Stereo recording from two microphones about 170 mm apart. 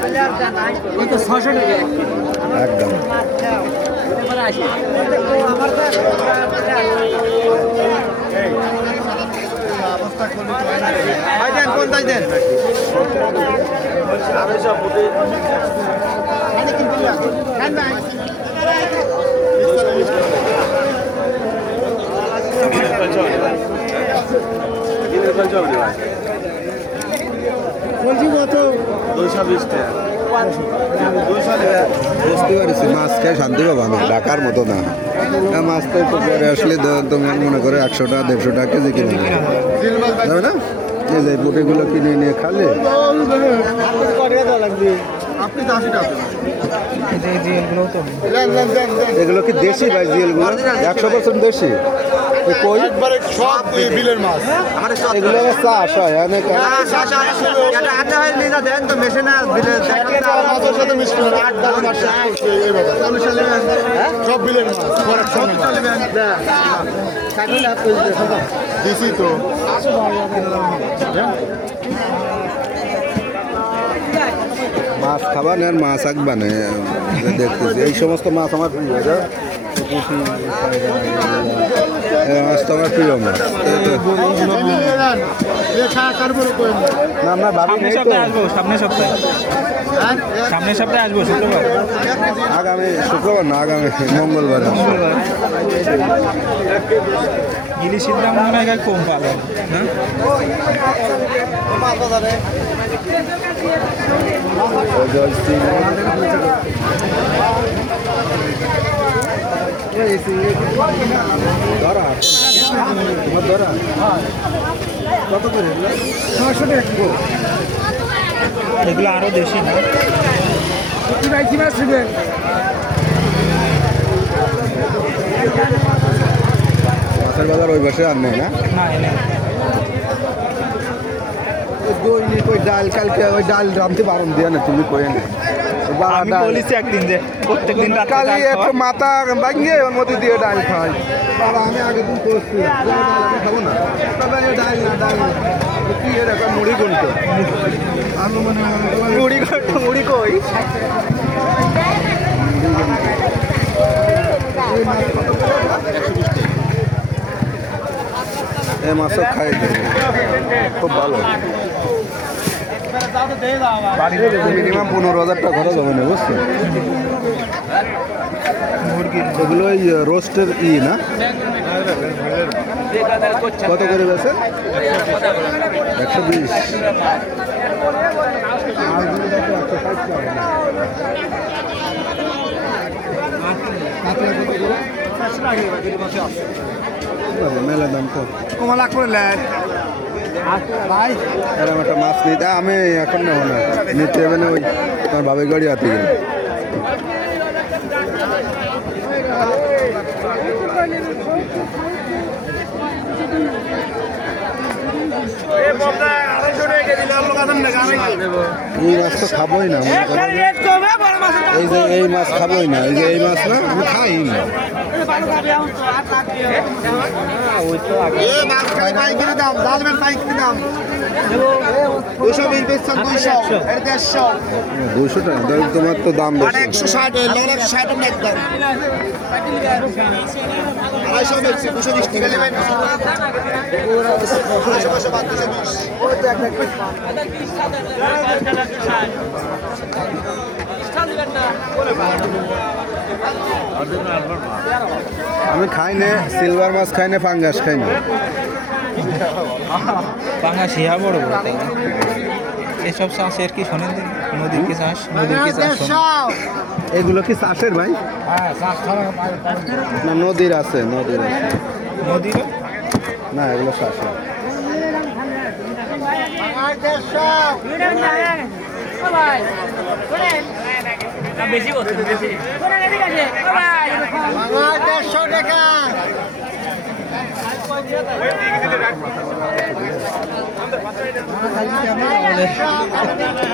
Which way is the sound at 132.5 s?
55° right (ahead or behind).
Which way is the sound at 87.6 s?
45° right (ahead or behind).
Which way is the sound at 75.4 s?
50° right (ahead or behind).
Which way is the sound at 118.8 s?
40° right (ahead or behind).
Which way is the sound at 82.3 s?
90° right.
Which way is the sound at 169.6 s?
50° right (ahead or behind).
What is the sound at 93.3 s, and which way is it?
A man's voice, 65° right (ahead or behind).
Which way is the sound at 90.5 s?
55° right (ahead or behind).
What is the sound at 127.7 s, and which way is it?
Speech, 60° right (ahead or behind).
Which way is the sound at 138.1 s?
5° left (ahead or behind).